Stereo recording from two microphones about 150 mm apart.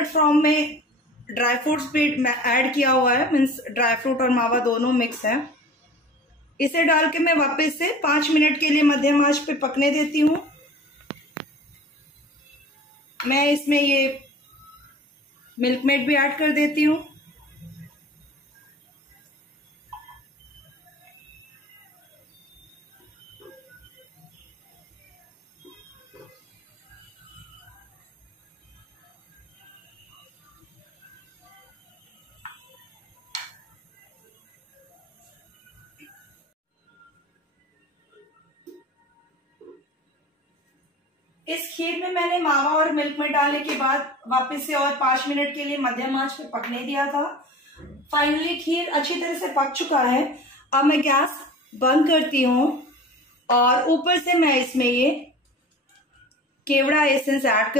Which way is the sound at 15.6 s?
90° left.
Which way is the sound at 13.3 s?
80° left.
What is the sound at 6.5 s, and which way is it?
A woman's voice, 90° left.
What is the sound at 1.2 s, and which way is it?
A woman's voice, 70° left (ahead or behind).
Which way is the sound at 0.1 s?
90° left.